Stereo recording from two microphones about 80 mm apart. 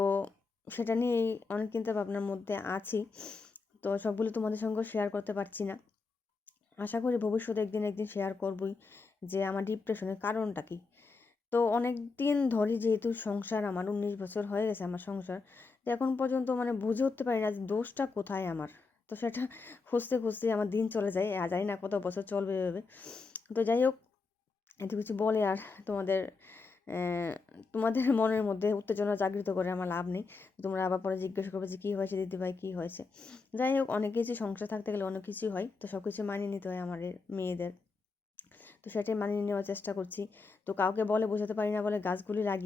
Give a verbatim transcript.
সেটা নিয়েই অনেক চিন্তা ভাবনার মধ্যে আছি। তো সবগুলো তোমাদের সঙ্গেও শেয়ার করতে পারছি না। আশা করি ভবিষ্যতে একদিন একদিন শেয়ার করবই যে আমার ডিপ্রেশনের কারণটা কী। তো অনেক দিন ধরে যেহেতু সংসার, আমার উনিশ বছর হয়ে গেছে আমার সংসার, তো এখন পর্যন্ত মানে বুঝে উঠতে পারি না যে দোষটা কোথায় আমার। তো সেটা খুঁজতে খুঁজতে আমার দিন চলে যায়, আর জানি না কত বছর চলবে ভেবে। তো যাই হোক, এত কিছু বলে আর তোমাদের তোমাদের মনের মধ্যে উত্তেজনা জাগৃত করে আমার লাভ নেই। তোমরা আবার পরে জিজ্ঞেস করবে যে কী হয়েছে দিদিভাই, কী হয়েছে। যাই হোক, অনেক কিছু সংসার থাকতে গেলে অনেক কিছুই হয়, তো সব কিছু মানিয়ে নিতে হয় আমাদের মেয়েদের। তো সেটাই মানিয়ে নেওয়ার চেষ্টা করছি। তো কাউকে বলে বোঝাতে পারি না বলে গাছগুলি লাগিয়ে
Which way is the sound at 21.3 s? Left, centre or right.
Left.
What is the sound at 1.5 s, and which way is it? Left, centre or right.
Speech, centre.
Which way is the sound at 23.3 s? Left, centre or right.
Left.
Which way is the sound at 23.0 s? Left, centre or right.
Centre.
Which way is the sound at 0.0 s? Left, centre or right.
Left.